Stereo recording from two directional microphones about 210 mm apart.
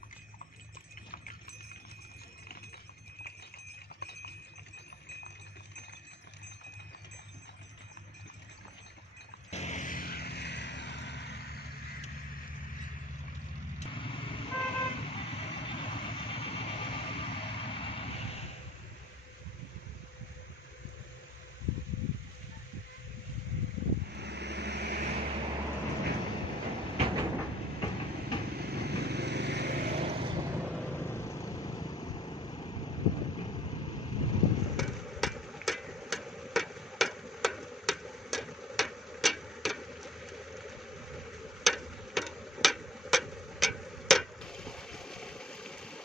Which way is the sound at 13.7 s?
25° left (ahead or behind).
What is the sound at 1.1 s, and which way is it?
Clip-clop, 45° left (ahead or behind).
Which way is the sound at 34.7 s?
Centre (ahead or behind).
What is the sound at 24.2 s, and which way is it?
Vehicle, 55° right (ahead or behind).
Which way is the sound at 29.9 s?
25° right (ahead or behind).